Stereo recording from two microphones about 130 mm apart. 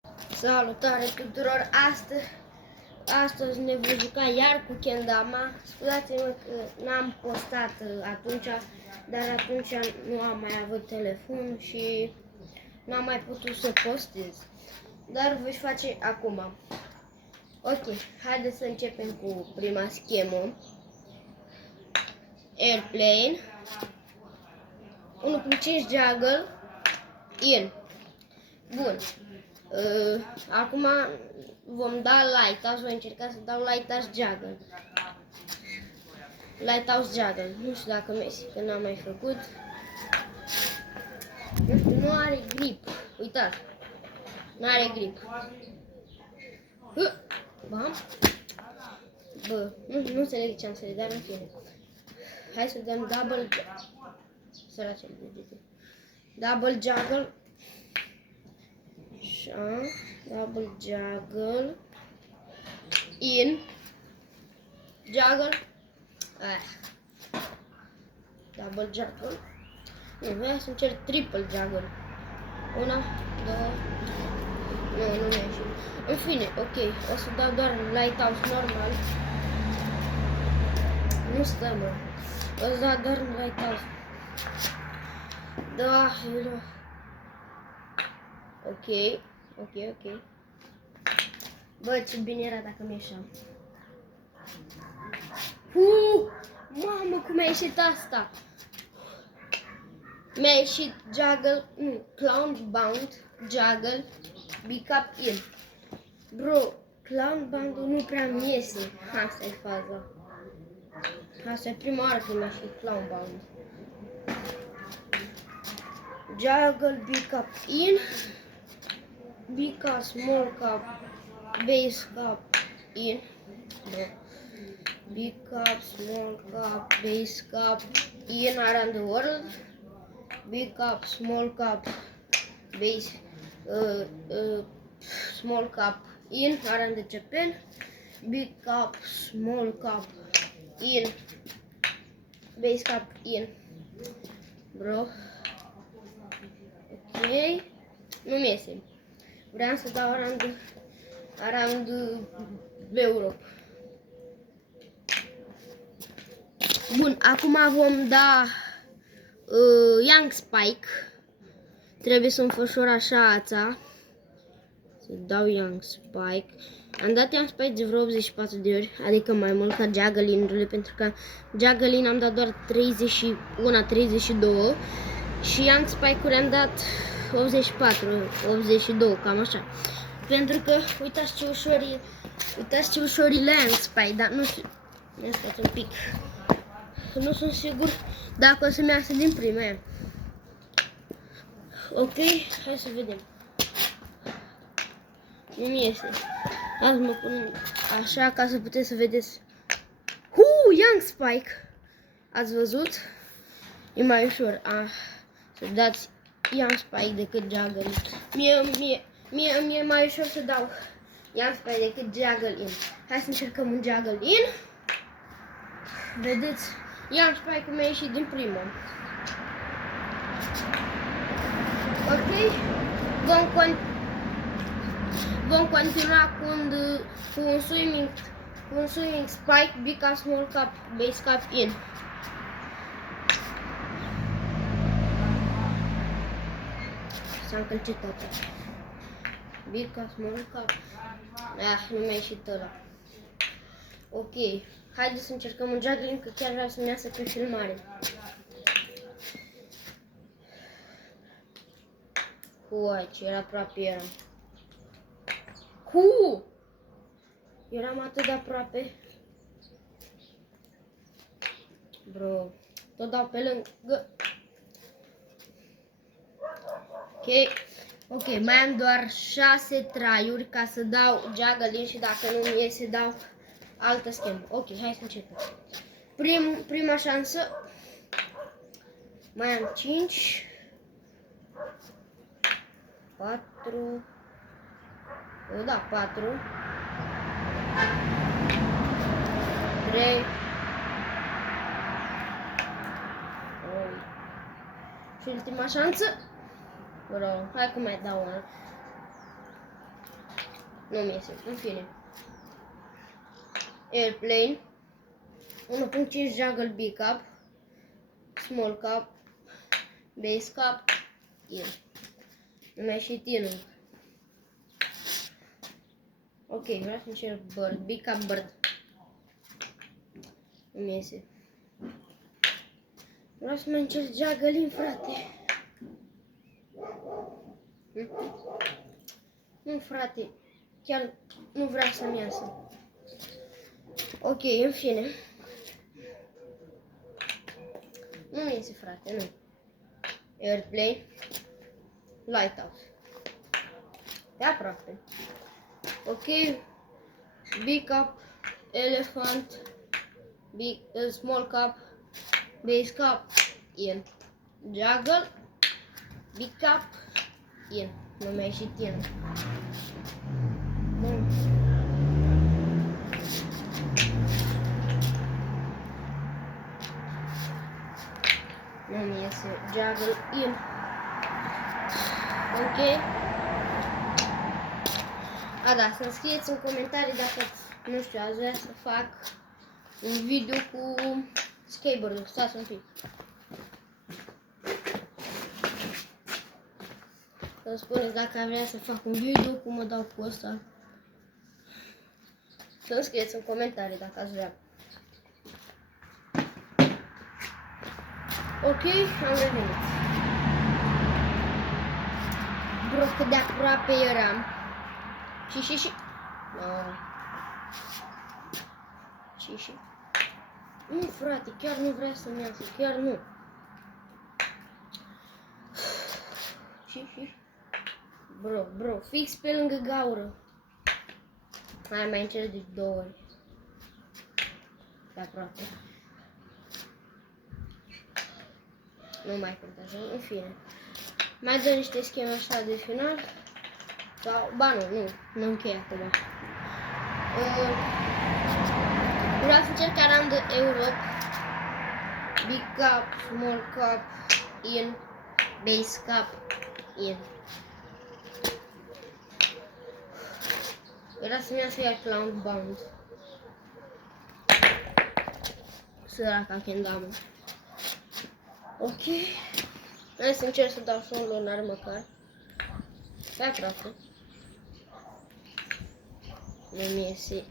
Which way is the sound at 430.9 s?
30° right (ahead or behind).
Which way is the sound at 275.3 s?
30° right (ahead or behind).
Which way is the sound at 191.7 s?
45° left (ahead or behind).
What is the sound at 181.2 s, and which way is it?
A woman's voice, 50° left (ahead or behind).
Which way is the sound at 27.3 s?
30° left (ahead or behind).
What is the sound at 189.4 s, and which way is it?
Speech, 30° left (ahead or behind).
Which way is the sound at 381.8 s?
25° left (ahead or behind).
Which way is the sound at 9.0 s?
20° left (ahead or behind).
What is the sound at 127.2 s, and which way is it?
A woman's voice, 30° left (ahead or behind).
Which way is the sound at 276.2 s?
20° left (ahead or behind).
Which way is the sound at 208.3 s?
50° left (ahead or behind).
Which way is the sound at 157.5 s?
25° left (ahead or behind).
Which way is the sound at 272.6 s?
20° left (ahead or behind).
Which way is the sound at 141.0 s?
35° right (ahead or behind).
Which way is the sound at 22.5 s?
35° left (ahead or behind).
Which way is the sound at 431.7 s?
30° left (ahead or behind).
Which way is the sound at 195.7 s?
50° left (ahead or behind).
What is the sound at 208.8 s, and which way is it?
A child's voice, 40° left (ahead or behind).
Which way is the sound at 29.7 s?
30° left (ahead or behind).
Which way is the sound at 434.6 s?
30° left (ahead or behind).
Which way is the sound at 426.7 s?
35° right (ahead or behind).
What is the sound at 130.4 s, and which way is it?
Speech, 25° left (ahead or behind).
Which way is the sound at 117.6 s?
30° left (ahead or behind).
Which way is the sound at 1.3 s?
25° left (ahead or behind).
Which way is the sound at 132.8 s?
25° left (ahead or behind).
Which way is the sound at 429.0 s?
25° left (ahead or behind).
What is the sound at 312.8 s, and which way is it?
Speech, 20° left (ahead or behind).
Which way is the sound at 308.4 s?
25° left (ahead or behind).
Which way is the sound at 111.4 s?
30° left (ahead or behind).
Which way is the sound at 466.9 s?
30° left (ahead or behind).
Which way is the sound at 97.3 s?
25° left (ahead or behind).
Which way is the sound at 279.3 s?
25° left (ahead or behind).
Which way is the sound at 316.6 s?
20° left (ahead or behind).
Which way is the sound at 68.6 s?
30° left (ahead or behind).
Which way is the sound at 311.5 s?
30° right (ahead or behind).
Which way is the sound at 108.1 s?
10° left (ahead or behind).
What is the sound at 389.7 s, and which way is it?
Speech, 40° left (ahead or behind).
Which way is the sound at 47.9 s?
35° right (ahead or behind).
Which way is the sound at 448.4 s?
30° right (ahead or behind).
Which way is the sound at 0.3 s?
45° left (ahead or behind).